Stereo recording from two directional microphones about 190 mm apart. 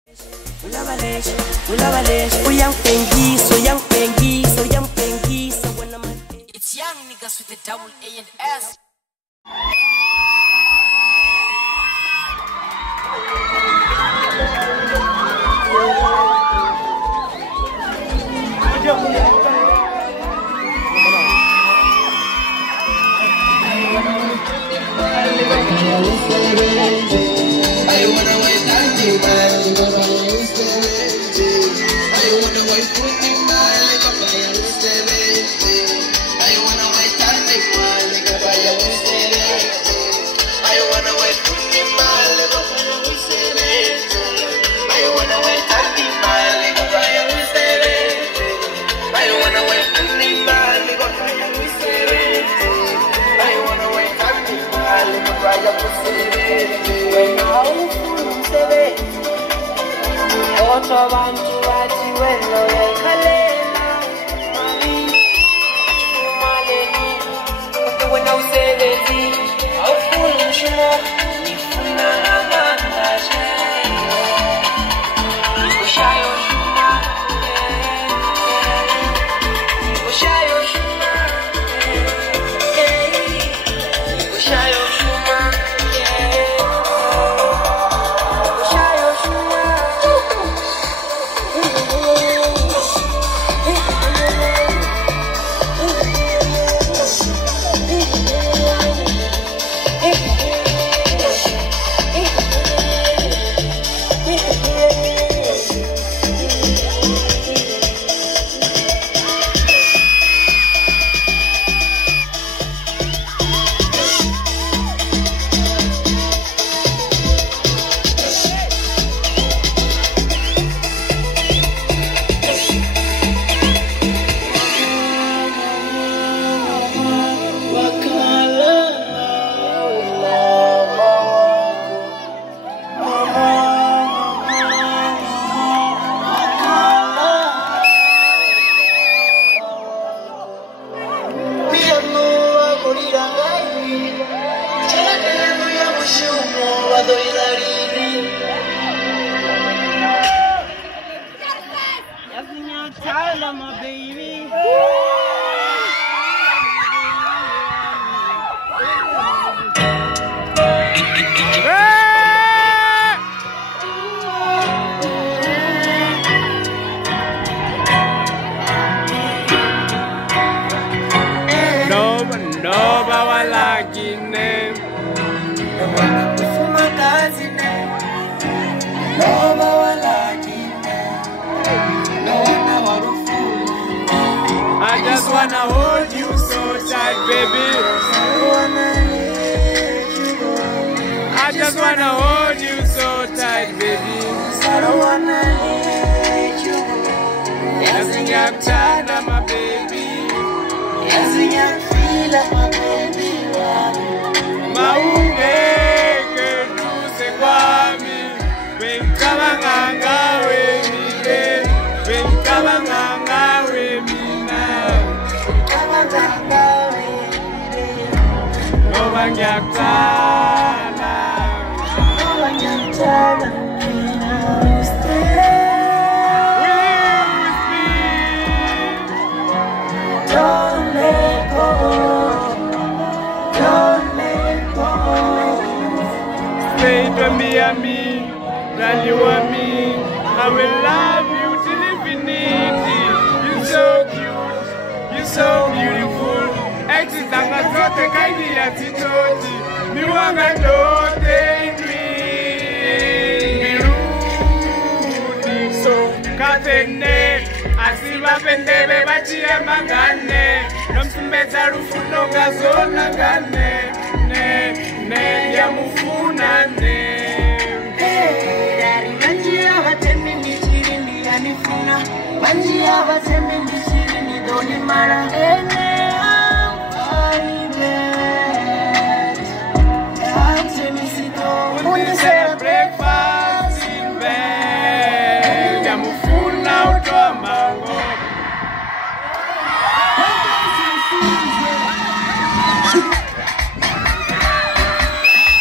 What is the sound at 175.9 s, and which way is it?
Music, 35° right (ahead or behind).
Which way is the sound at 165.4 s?
Centre (ahead or behind).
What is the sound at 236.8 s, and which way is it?
Music, centre (ahead or behind).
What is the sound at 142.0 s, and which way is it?
Music, 15° right (ahead or behind).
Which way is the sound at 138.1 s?
5° right (ahead or behind).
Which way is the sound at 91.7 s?
30° right (ahead or behind).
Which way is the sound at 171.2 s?
5° right (ahead or behind).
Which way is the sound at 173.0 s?
5° right (ahead or behind).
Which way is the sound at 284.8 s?
5° right (ahead or behind).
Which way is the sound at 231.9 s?
5° left (ahead or behind).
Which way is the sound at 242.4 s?
5° right (ahead or behind).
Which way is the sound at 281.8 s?
Centre (ahead or behind).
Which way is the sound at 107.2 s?
45° right (ahead or behind).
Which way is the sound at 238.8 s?
Centre (ahead or behind).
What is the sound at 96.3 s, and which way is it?
Music, 40° right (ahead or behind).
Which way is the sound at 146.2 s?
5° left (ahead or behind).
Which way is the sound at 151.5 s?
25° left (ahead or behind).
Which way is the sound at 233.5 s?
15° left (ahead or behind).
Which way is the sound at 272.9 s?
20° right (ahead or behind).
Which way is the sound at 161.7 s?
5° right (ahead or behind).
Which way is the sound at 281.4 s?
10° right (ahead or behind).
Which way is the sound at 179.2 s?
45° right (ahead or behind).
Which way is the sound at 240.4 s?
Centre (ahead or behind).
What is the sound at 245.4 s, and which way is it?
Music, centre (ahead or behind).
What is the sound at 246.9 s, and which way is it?
Chatter, 5° left (ahead or behind).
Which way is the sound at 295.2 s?
Centre (ahead or behind).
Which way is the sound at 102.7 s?
35° right (ahead or behind).